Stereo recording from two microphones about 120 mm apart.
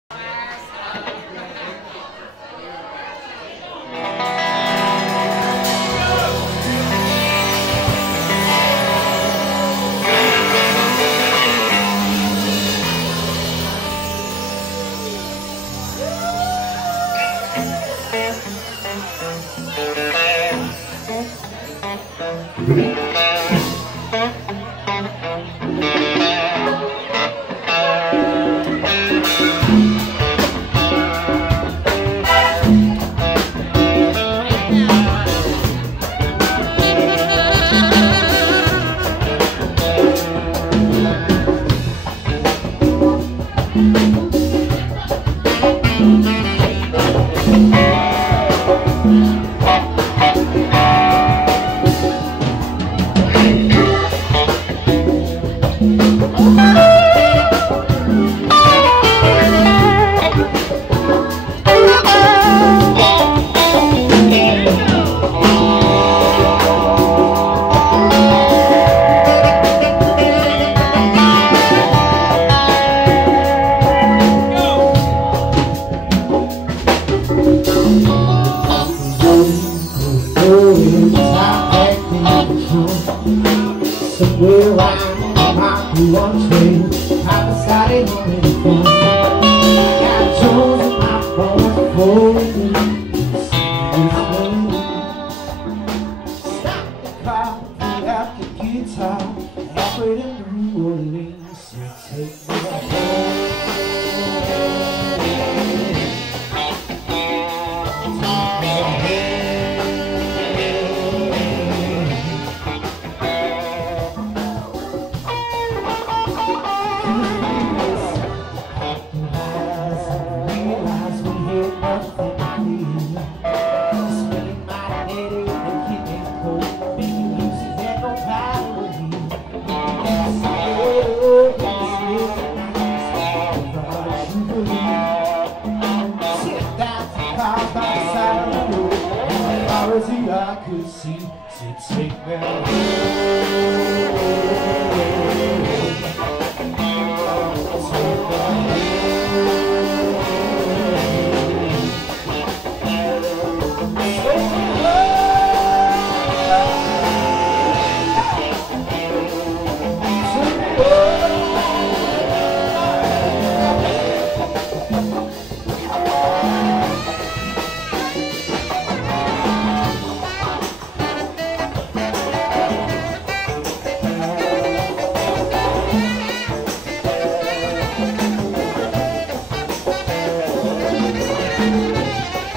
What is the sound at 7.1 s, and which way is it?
Music, 20° left (ahead or behind).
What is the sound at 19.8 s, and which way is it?
Music, 20° left (ahead or behind).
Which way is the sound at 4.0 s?
5° left (ahead or behind).